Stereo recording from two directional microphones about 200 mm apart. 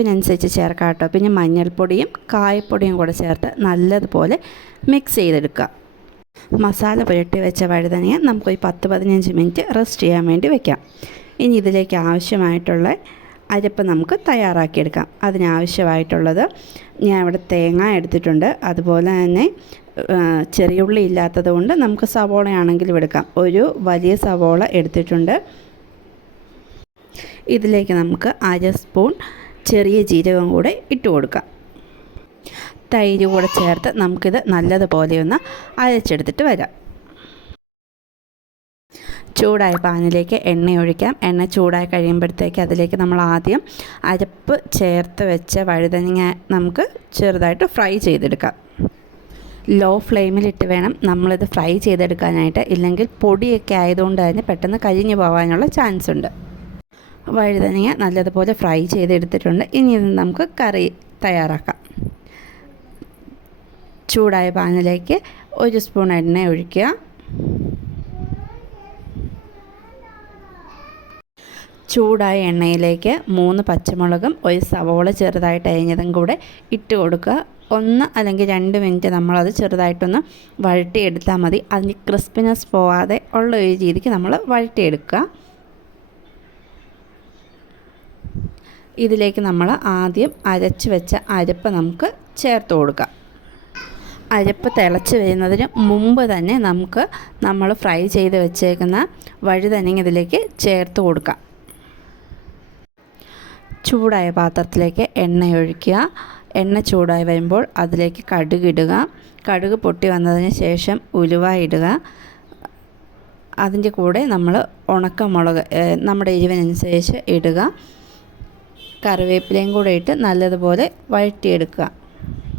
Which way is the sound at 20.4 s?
45° right (ahead or behind).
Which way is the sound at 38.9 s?
50° right (ahead or behind).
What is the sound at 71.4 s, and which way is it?
A woman's voice, 35° right (ahead or behind).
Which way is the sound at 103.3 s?
40° right (ahead or behind).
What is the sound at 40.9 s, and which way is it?
A woman's voice, 50° right (ahead or behind).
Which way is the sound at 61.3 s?
50° right (ahead or behind).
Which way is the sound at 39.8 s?
50° right (ahead or behind).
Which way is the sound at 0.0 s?
50° right (ahead or behind).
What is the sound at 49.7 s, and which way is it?
A woman's voice, 45° right (ahead or behind).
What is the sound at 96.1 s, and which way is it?
A woman's voice, 50° right (ahead or behind).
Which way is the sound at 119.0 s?
40° right (ahead or behind).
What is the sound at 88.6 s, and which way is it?
A woman's voice, 45° right (ahead or behind).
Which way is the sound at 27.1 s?
40° right (ahead or behind).